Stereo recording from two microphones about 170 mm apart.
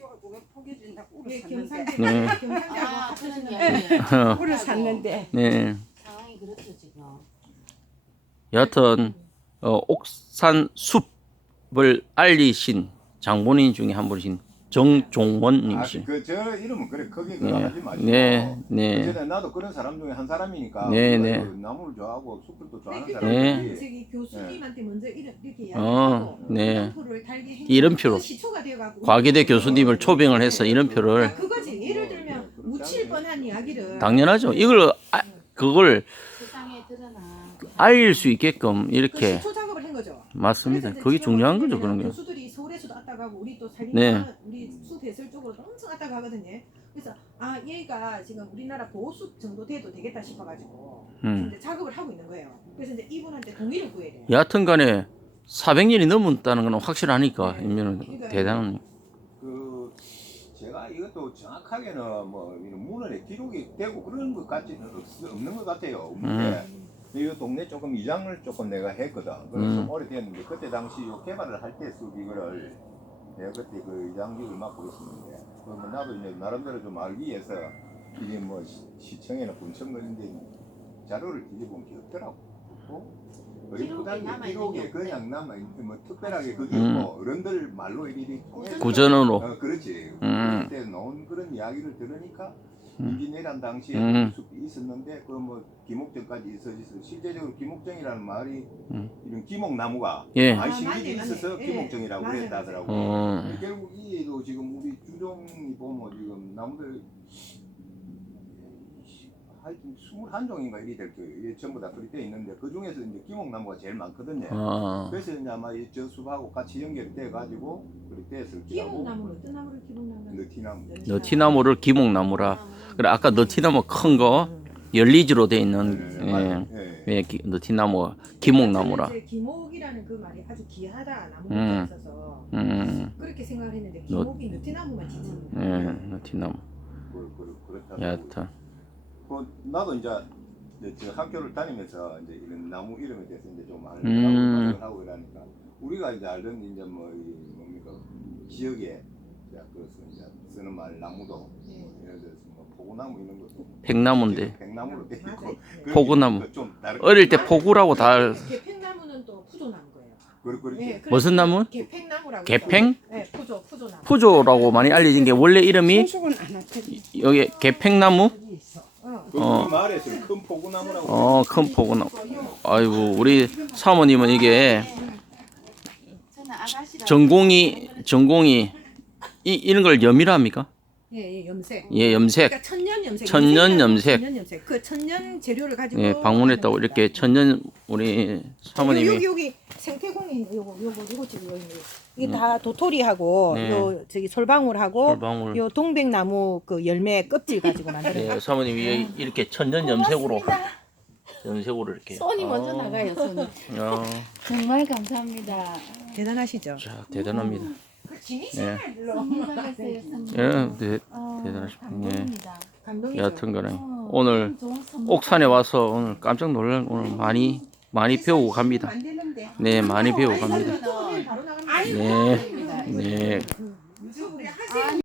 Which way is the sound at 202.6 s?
40° left (ahead or behind).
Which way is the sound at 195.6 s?
45° left (ahead or behind).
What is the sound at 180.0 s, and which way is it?
Speech, centre (ahead or behind).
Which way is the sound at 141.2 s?
15° left (ahead or behind).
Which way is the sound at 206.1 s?
60° right (ahead or behind).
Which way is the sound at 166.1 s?
50° right (ahead or behind).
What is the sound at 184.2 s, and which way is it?
A woman's voice, 50° right (ahead or behind).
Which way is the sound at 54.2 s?
Centre (ahead or behind).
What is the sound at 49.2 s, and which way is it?
Speech, 20° right (ahead or behind).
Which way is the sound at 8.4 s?
10° left (ahead or behind).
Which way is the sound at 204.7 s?
50° left (ahead or behind).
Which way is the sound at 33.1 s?
50° right (ahead or behind).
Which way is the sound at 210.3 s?
5° left (ahead or behind).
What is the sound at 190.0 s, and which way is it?
Speech, 25° right (ahead or behind).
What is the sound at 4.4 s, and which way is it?
Speech, 60° right (ahead or behind).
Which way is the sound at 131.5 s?
Centre (ahead or behind).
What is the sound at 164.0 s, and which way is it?
Speech, 15° left (ahead or behind).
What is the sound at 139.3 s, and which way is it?
Speech, 25° left (ahead or behind).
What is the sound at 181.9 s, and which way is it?
Speech, centre (ahead or behind).